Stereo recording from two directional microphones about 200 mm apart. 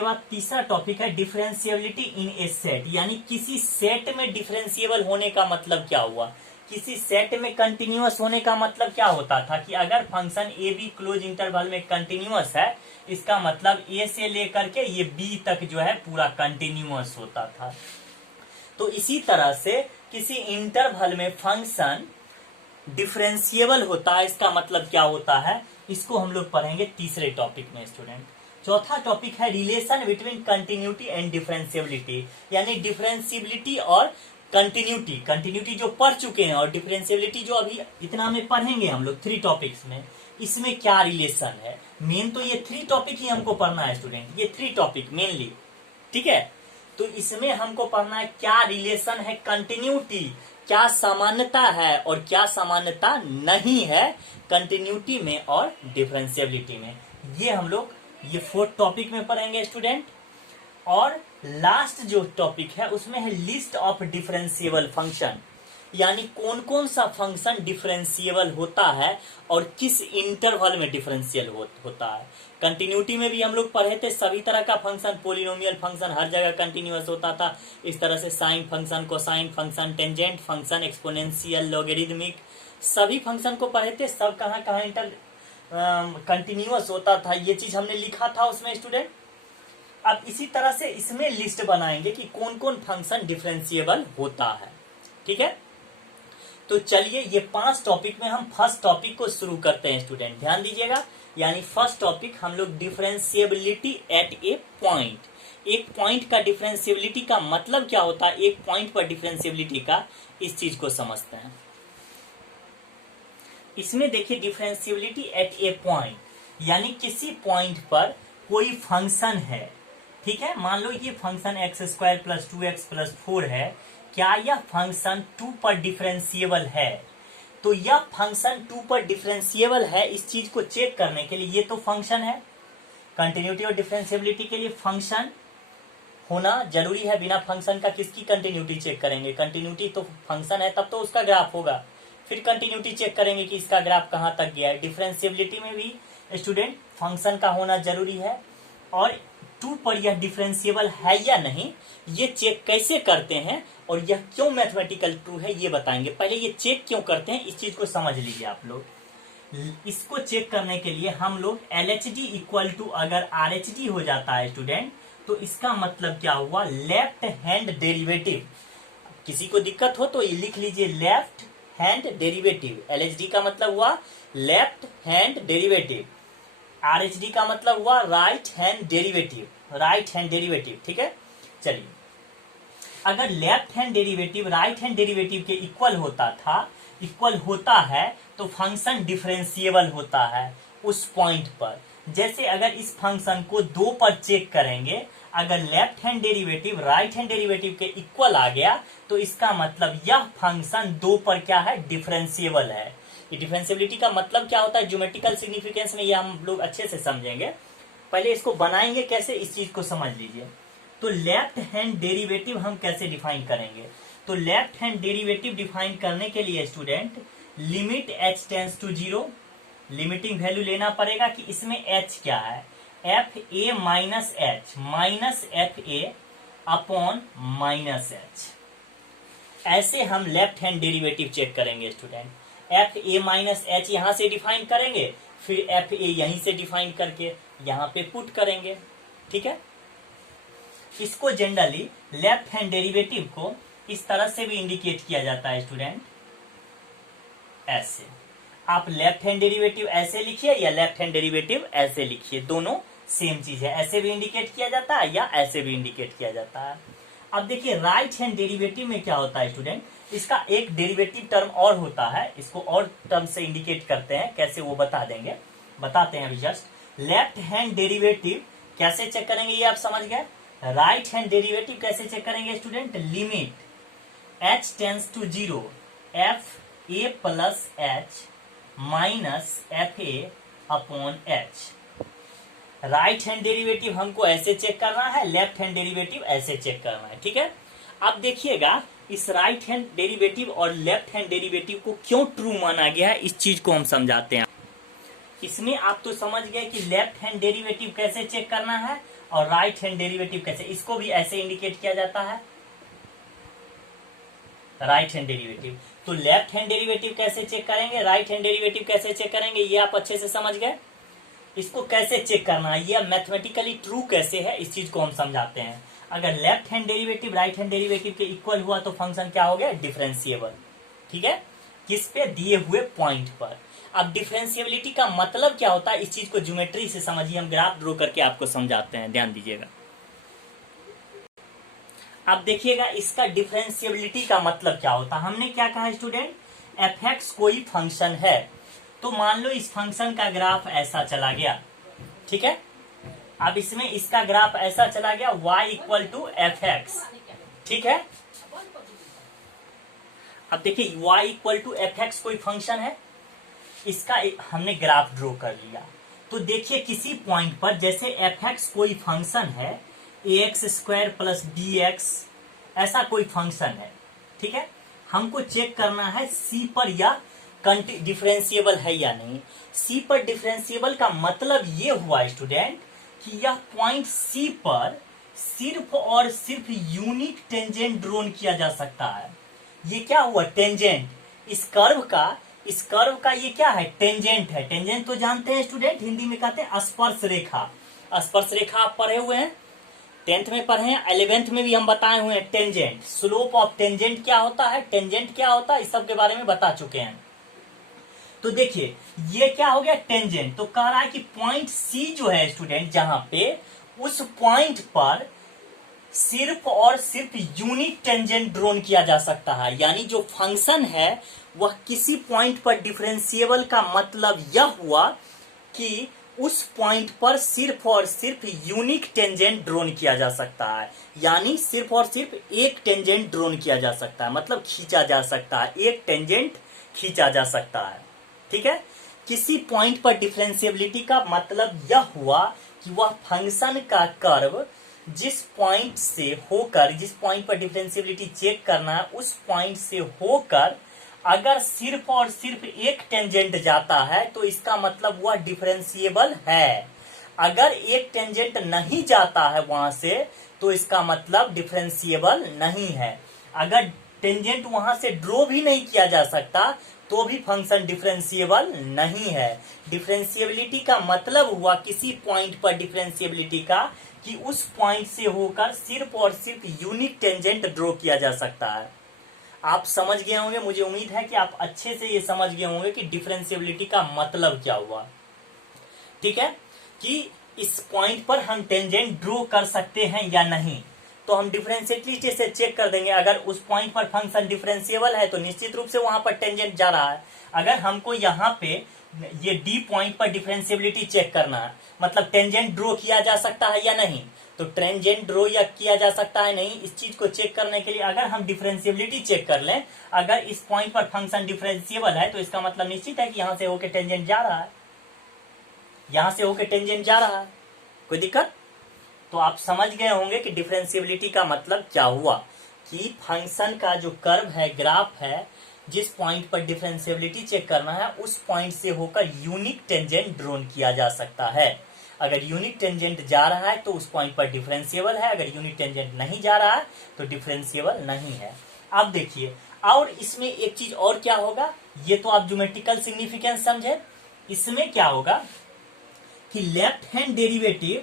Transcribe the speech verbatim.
तीसरा टॉपिक है डिफरेंशियबिलिटी इन ए सेट, यानी किसी सेट में डिफरेंशिएबल होने का मतलब क्या हुआ। किसी सेट में कंटिन्यूअस होने का मतलब क्या होता था कि अगर function A be close interval में कंटिन्यूअस है, इसका मतलब ए से लेकर के ये बी तक जो है पूरा कंटिन्यूअस होता था। तो इसी तरह से किसी इंटरवल में फंक्शन डिफरेंशिएबल होता है, इसका मतलब क्या होता है, इसको हम लोग पढ़ेंगे तीसरे टॉपिक में स्टूडेंट। चौथा टॉपिक है relation between continuity and differentiability, यानी डिफरेंशिएबिलिटी और कंटिन्यूटी। कंटिन्यूटी जो पढ़ चुके हैं और डिफरेंशिएबिलिटी जो अभी इतना में पढ़ेंगे हम लोग थ्री टॉपिक्स में, इसमें क्या रिलेशन है। मेन तो ये थ्री टॉपिक ही हमको पढ़ना है स्टूडेंट, ये थ्री टॉपिक मेनली, ठीक है। तो इसमें हमको पढ़ना है क्या रिलेशन है कंटिन्यूटी, क्या समानता है और क्या समानता नहीं है कंटिन्यूटी में और डिफरेंशिएबिलिटी में। ये हम लोग ये फोर्थ टॉपिक में पढ़ेंगे स्टूडेंट। और लास्ट जो टॉपिक है उसमें है लिस्ट ऑफ डिफरेंशिएबल फंक्शन, यानी कौन कौन सा फंक्शन डिफरेंशिएबल होता है और किस इंटरवल में डिफरेंशियल हो, होता है। कंटिन्यूटी में भी हम लोग पढ़े थे सभी तरह का फंक्शन, पोलिनोमियल फंक्शन हर जगह कंटिन्यूअस होता था, इस तरह से sine function, cosine function, tangent function, exponential, logarithmic, सभी फंक्शन को पढ़े थे, सब कहाँ कहाँ इंटर कंटिन्यूअस होता था, ये चीज हमने लिखा था उसमें स्टूडेंट। अब इसी तरह से इसमें लिस्ट बनाएंगे कि कौन कौन फंक्शन डिफरेंशिएबल होता है, ठीक है। तो चलिए ये पांच टॉपिक में हम फर्स्ट टॉपिक को शुरू करते हैं स्टूडेंट, ध्यान दीजिएगा। यानी फर्स्ट टॉपिक हम लोग डिफरेंशिएबिलिटी एट ए पॉइंट। एक पॉइंट का डिफरेंशिएबिलिटी का मतलब क्या होता है, एक पॉइंट पर डिफरेंशिएबिलिटी का, इस चीज को समझते हैं। इसमें देखिए डिफरेंशिएबिलिटी एट ए पॉइंट, यानी किसी पॉइंट पर कोई फंक्शन है, ठीक है। मान लो ये function x square plus two x plus four है, क्या यह फंक्शन टू पर डिफरेंशिएबल है। तो यह फंक्शन टू पर डिफरेंशिएबल है, इस चीज को चेक करने के लिए ये तो फंक्शन है, कंटिन्यूटी और डिफरेंशिएबिलिटी के लिए फंक्शन होना जरूरी है। बिना फंक्शन का किसकी कंटिन्यूटी चेक करेंगे, कंटिन्यूटी तो फंक्शन है तब तो उसका ग्राफ होगा, फिर कंटिन्यूटी चेक करेंगे कि इसका ग्राफ कहां तक गया है। डिफरेंशिएबिलिटी में भी स्टूडेंट फंक्शन का होना जरूरी है, और टू पर यह डिफरेंशिएबल है या नहीं ये चेक कैसे करते हैं और यह क्यों मैथमेटिकल ट्रू है ये बताएंगे। पहले ये चेक क्यों करते हैं इस चीज को समझ लीजिए आप लोग। इसको चेक करने के लिए हम लोग L H D equal to अगर आर एच डी हो जाता है स्टूडेंट, तो इसका मतलब क्या हुआ, लेफ्ट हैंड डेरिवेटिव। किसी को दिक्कत हो तो ये लिख लीजिए left hand derivative. L H D का मतलब हुआ left hand derivative, R H D का मतलब हुआ right hand derivative, right hand derivative, ठीक है। चलिए अगर left hand derivative right hand derivative के इक्वल होता था, इक्वल होता है तो फंक्शन डिफरेंशिएबल होता है उस पॉइंट पर। जैसे अगर इस फंक्शन को दो पर चेक करेंगे, अगर left hand derivative right hand derivative के इक्वल आ गया तो इसका मतलब यह फंक्शन दो पर क्या है, डिफरेंशिएबल है। ये डिफरेंशिएबिलिटी का मतलब क्या होता है ज्योमेट्रिकल सिग्निफिकेंस में, ये हम लोग अच्छे से समझेंगे। पहले इसको बनाएंगे कैसे इस चीज को समझ लीजिए। तो लेफ्ट हैंड डेरिवेटिव हम कैसे डिफाइन करेंगे, तो लेफ्ट हैंड डेरिवेटिव डिफाइन करने के लिए student limit h tends to zero, limiting value लेना पड़ेगा कि इसमें एच क्या है, F A minus H, minus F A upon minus H. ऐसे हम लेफ्ट हैंड डेरिवेटिव चेक करेंगे student. F A minus H यहां से डिफाइन करेंगे, फिर एफ ए यहीं से डिफाइन करके यहां पे पुट करेंगे, ठीक है। इसको जनरली लेफ्ट हैंड डेरिवेटिव को इस तरह से भी इंडिकेट किया जाता है स्टूडेंट, ऐसे। आप लेफ्ट हैंड डेरिवेटिव ऐसे लिखिए या लेफ्ट हैंड डेरिवेटिव ऐसे लिखिए, दोनों सेम चीज है। ऐसे भी इंडिकेट किया जाता है या ऐसे भी इंडिकेट किया जाता है। अब देखिए राइट हैंड डेरिवेटिव में क्या होता है स्टूडेंट, इसका एक डेरिवेटिव टर्म और होता है, इसको और टर्म से इंडिकेट करते हैं, कैसे वो बता देंगे, बताते हैं अभी जस्ट। लेफ्ट हैंड डेरिवेटिव कैसे चेक करेंगे ये आप समझ गए। राइट हैंड डेरिवेटिव कैसे चेक करेंगे student, limit h tends to zero, f a plus h minus f a upon h. Right hand derivative हमको ऐसे चेक करना है, लेफ्ट हैंड डेरिवेटिव ऐसे चेक करना है, ठीक है। अब देखिएगा इस राइट हैंड डेरिवेटिव और लेफ्ट हैंड डेरिवेटिव को क्यों ट्रू माना गया है, इस चीज को हम समझाते हैं। इसमें आप तो समझ गए कि लेफ्ट हैंड डेरिवेटिव कैसे चेक करना है और राइट हैंड डेरिवेटिव कैसे, इसको भी ऐसे इंडिकेट किया जाता है राइट हैंड डेरिवेटिव। तो लेफ्ट हैंड डेरिवेटिव कैसे चेक करेंगे, राइट हैंड डेरिवेटिव कैसे चेक करेंगे, ये आप अच्छे से समझ गए। इसको कैसे चेक करना है, ये मैथमेटिकली ट्रू कैसे है, इस चीज को हम समझाते हैं। अगर left hand derivative right hand derivative के इक्वल हुआ तो फंक्शन क्या हो गया, डिफरेंशिएबल, ठीक है, किस पे, दिए हुए पॉइंट पर। अब डिफरेंशिएबिलिटी का मतलब क्या होता है, इस चीज को ज्योमेट्री से समझिए, हम ग्राफ ड्रॉ करके आपको समझाते हैं, ध्यान दीजिएगा। अब देखिएगा इसका डिफरेंशिएबिलिटी का मतलब क्या होता है। हमने क्या कहा स्टूडेंट, एफ एक्स कोई फंक्शन है, तो मान लो इस फंक्शन का ग्राफ ऐसा चला गया, ठीक है। अब इसमें इसका ग्राफ ऐसा चला गया y equal to F x, ठीक है। अब देखिए y equal to F x कोई फंक्शन है, इसका हमने ग्राफ ड्रॉ कर लिया। तो देखिए किसी पॉइंट पर जैसे एफ एक्स कोई फंक्शन है, ए x square plus D x ऐसा कोई फंक्शन है, ठीक है। हमको चेक करना है सी पर या डिफरेंशिएबल है या नहीं। सी पर डिफरेंशिएबल का मतलब ये हुआ स्टूडेंट कि यह पॉइंट सी पर सिर्फ और सिर्फ यूनिट टेंजेंट ड्रॉन किया जा सकता है। ये क्या हुआ, टेंजेंट, इस कर्व का इस कर्व का ये क्या है, टेंजेंट है। टेंजेंट तो जानते हैं स्टूडेंट, हिंदी में कहते हैं स्पर्श रेखा। स्पर्श रेखा आप पढ़े हुए हैं, टेंथ में पढ़े हैं, इलेवेंथ में भी हम बताए हुए हैं। टेंजेंट, स्लोप ऑफ टेंजेंट क्या होता है, टेंजेंट क्या होता है, इस सब के बारे में बता चुके हैं। तो देखिए ये क्या हो गया, टेंजेंट। तो कह रहा है कि पॉइंट सी जो है स्टूडेंट, जहां पे उस पॉइंट पर सिर्फ और सिर्फ यूनिट टेंजेंट ड्रॉन किया जा सकता है। यानी जो फंक्शन है वह किसी पॉइंट पर डिफरेंशिएबल का मतलब यह हुआ कि उस पॉइंट पर सिर्फ और सिर्फ यूनिक टेंजेंट ड्रॉन किया जा सकता है। यानी सिर्फ और सिर्फ एक टेंजेंट ड्रॉन किया जा सकता है, मतलब खींचा जा सकता है, एक टेंजेंट खींचा जा सकता है, ठीक है। किसी पॉइंट पर डिफरेंशिएबिलिटी का मतलब यह हुआ कि वह फंक्शन का कर्व जिस पॉइंट से होकर, जिस पॉइंट पर डिफरेंशिएबिलिटी चेक करना है उस पॉइंट से होकर अगर सिर्फ और सिर्फ एक टेंजेंट जाता है तो इसका मतलब वह डिफरेंशिएबल है। अगर एक टेंजेंट नहीं जाता है वहां से तो इसका मतलब डिफरेंशिएबल नहीं है। अगर टेंजेंट वहां से ड्रॉ भी नहीं किया जा सकता तो भी फंक्शन डिफरेंशिएबल नहीं है। डिफरेंशिएबिलिटी का मतलब हुआ किसी पॉइंट पर डिफरेंशिएबिलिटी का कि उस पॉइंट से होकर सिर्फ और सिर्फ यूनिक टेंजेंट ड्रॉ किया जा सकता है। आप समझ गए होंगे, मुझे उम्मीद है कि आप अच्छे से ये समझ गए होंगे कि डिफरेंशिएबिलिटी का मतलब क्या हुआ, ठीक है, कि इस पॉइंट पर हम टेंजेंट ड्रॉ कर सकते हैं या नहीं। तो हम डिफरेंशिएबिलिटी से चेक कर देंगे, अगर उस पॉइंट पर फंक्शन डिफरेंशिएबल है तो निश्चित रूप से वहां पर टेंजेंट जा रहा है। अगर हमको यहाँ पे ये डी पॉइंट पर डिफरेंशिएबिलिटी चेक करना है, मतलब टेंजेंट ड्रॉ किया जा सकता है या नहीं, तो टेंजेंट ड्रॉ या किया जा सकता है नहीं, इस चीज को चेक करने के लिए अगर हम डिफरेंशिएबिलिटी चेक कर लें, अगर इस पॉइंट पर फंक्शन डिफरेंशिएबल है तो इसका मतलब निश्चित है कि यहां से होकर टेंजेंट जा रहा है, यहां से होकर टेंजेंट जा रहा है, कोई दिक्कत। तो आप समझ गए होंगे कि डिफरेंशिएबिलिटी का मतलब क्या हुआ, कि फंक्शन का जो कर्व है, ग्राफ है, जिस पॉइंट पर डिफरेंशिएबिलिटी चेक करना है उस पॉइंट से होकर यूनिक टेंजेंट ड्रॉन किया जा सकता है। अगर यूनिक टेंजेंट जा रहा है तो उस पॉइंट पर डिफरेंशिएबल है, अगर यूनिक टेंजेंट नहीं जा रहा है तो डिफरेंशिएबल नहीं है। अब देखिए, और इसमें एक चीज और क्या होगा, ये तो आप ज्योमेट्रिकल सिग्निफिकेंस समझे। इसमें क्या होगा कि लेफ्ट हैंड डेरिवेटिव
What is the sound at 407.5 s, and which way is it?
Speech, 5° left (ahead or behind).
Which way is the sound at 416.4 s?
15° left (ahead or behind).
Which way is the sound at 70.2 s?
25° left (ahead or behind).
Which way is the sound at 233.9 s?
25° left (ahead or behind).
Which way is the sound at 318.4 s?
15° left (ahead or behind).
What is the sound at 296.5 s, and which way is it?
A woman's voice, 10° left (ahead or behind).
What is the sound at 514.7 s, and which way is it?
A woman's voice, 25° left (ahead or behind).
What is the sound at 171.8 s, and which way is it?
Speech, 20° left (ahead or behind).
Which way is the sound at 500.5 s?
5° left (ahead or behind).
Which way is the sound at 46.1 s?
40° left (ahead or behind).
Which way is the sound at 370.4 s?
15° left (ahead or behind).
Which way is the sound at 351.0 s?
35° left (ahead or behind).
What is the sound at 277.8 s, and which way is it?
Speech, 5° left (ahead or behind).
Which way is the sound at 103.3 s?
25° left (ahead or behind).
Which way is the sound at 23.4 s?
15° left (ahead or behind).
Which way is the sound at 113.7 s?
45° left (ahead or behind).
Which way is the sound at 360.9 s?
15° left (ahead or behind).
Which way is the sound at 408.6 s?
20° left (ahead or behind).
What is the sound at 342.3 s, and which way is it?
A woman's voice, 20° left (ahead or behind).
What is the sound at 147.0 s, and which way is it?
Speech, 20° left (ahead or behind).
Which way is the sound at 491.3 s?
20° left (ahead or behind).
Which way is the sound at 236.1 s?
25° left (ahead or behind).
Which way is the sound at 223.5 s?
10° left (ahead or behind).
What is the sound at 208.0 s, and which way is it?
Speech, 15° left (ahead or behind).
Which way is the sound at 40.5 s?
20° left (ahead or behind).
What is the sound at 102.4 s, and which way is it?
Speech, 10° left (ahead or behind).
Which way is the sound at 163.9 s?
10° left (ahead or behind).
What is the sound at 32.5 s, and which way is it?
Speech, 25° left (ahead or behind).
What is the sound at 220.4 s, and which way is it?
Speech, 10° left (ahead or behind).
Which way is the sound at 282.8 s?
15° left (ahead or behind).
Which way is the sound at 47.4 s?
10° left (ahead or behind).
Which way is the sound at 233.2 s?
20° left (ahead or behind).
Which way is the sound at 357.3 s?
15° left (ahead or behind).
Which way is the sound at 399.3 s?
10° left (ahead or behind).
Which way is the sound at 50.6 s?
20° left (ahead or behind).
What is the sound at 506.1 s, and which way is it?
Speech, 15° left (ahead or behind).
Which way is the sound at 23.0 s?
10° left (ahead or behind).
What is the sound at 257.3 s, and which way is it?
A woman's voice, 10° left (ahead or behind).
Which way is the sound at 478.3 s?
10° left (ahead or behind).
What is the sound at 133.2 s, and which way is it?
Speech, 20° left (ahead or behind).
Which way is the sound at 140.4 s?
20° left (ahead or behind).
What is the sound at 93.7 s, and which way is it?
Speech, 25° left (ahead or behind).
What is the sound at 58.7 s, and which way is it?
Speech, 20° left (ahead or behind).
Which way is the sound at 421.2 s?
15° left (ahead or behind).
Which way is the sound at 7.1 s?
10° left (ahead or behind).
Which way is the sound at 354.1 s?
10° left (ahead or behind).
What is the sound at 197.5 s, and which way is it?
Speech, 20° left (ahead or behind).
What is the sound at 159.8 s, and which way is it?
Speech, 10° left (ahead or behind).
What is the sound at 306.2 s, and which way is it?
Speech, 25° left (ahead or behind).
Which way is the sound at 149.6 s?
15° left (ahead or behind).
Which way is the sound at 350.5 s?
50° left (ahead or behind).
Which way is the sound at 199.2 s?
15° left (ahead or behind).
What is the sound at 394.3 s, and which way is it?
A woman's voice, 25° left (ahead or behind).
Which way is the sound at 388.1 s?
25° left (ahead or behind).